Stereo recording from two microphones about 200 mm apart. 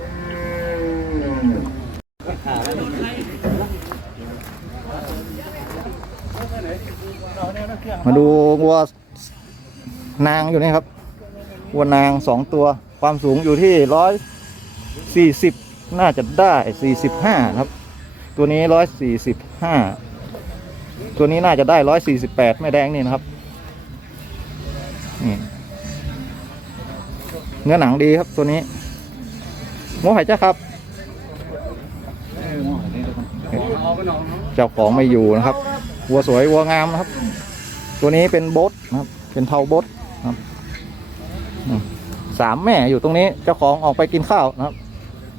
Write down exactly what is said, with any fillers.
มาดูวัวนางอยู่นี่ครับวัวนางสองตัวความสูงอยู่ที่ร้อยสี่สิบน่าจะได้สี่สิบห้าครับตัวนี้ร้อยสี่สิบห้าตัวนี้น่าจะได้ร้อยสี่สิบแปดแม่แดงนี่นะครับนี่เนื้อหนังดีครับตัวนี้โม่หายจ้าครับเจ้าของไม่อยู่นะครับวัวสวยวัวงามนะครับตัวนี้เป็นโบ๊ทนะครับเป็นเทาโบ๊ทครับสามแม่อยู่ตรงนี้เจ้าของออกไปกินข้าวนะครับ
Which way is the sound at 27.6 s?
10° right (ahead or behind).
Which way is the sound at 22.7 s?
5° right (ahead or behind).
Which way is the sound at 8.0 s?
15° right (ahead or behind).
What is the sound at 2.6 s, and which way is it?
Single-lens reflex camera, 40° right (ahead or behind).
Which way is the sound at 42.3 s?
10° right (ahead or behind).